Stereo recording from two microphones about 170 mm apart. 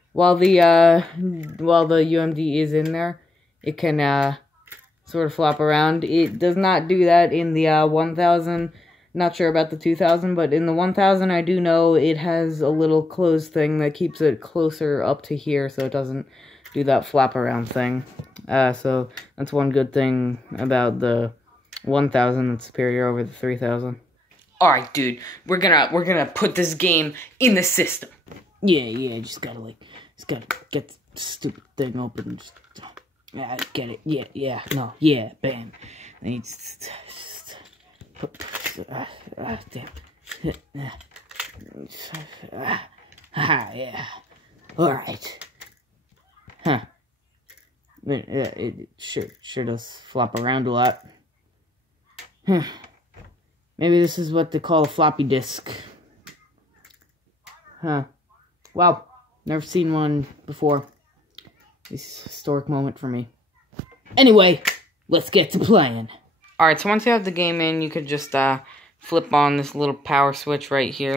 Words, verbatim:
while the uh, while the U M D is in there, it can uh, sort of flop around. It does not do that in the uh, one thousand. Not sure about the two thousand, but in the one thousand, I do know it has a little closed thing that keeps it closer up to here, so it doesn't do that flap around thing. Uh, so that's one good thing about the one thousand that's superior over the three thousand. Alright, dude, we're gonna we're gonna put this game in the system. Yeah, yeah, just gotta like, just gotta get the stupid thing open. Just, yeah, get it. Yeah, yeah, no, yeah, bam. And you just, just put, uh, uh, damn. Uh, haha, yeah. Alright. Huh. Yeah, it sure, sure does flop around a lot. Huh. Maybe this is what they call a floppy disk. Huh. Wow. Never seen one before. It's a historic moment for me. Anyway, let's get to playing. Alright, so once you have the game in, you could just uh, flip on this little power switch right here.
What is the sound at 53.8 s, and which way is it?
Speech, 25° right (ahead or behind).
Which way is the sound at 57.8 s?
20° right (ahead or behind).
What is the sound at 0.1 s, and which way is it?
Speech, 5° left (ahead or behind).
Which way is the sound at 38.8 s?
30° right (ahead or behind).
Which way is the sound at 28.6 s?
25° right (ahead or behind).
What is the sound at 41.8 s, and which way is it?
Speech, 25° right (ahead or behind).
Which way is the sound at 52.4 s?
25° right (ahead or behind).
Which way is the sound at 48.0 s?
25° right (ahead or behind).